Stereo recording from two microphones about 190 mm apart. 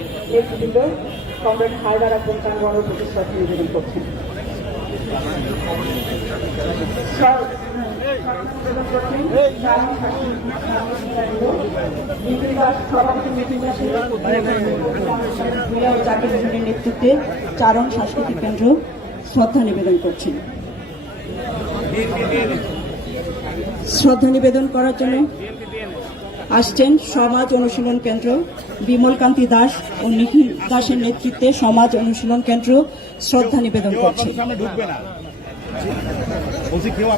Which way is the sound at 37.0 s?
45° left (ahead or behind).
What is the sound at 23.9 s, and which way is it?
A woman's voice, 55° left (ahead or behind).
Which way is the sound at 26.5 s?
50° left (ahead or behind).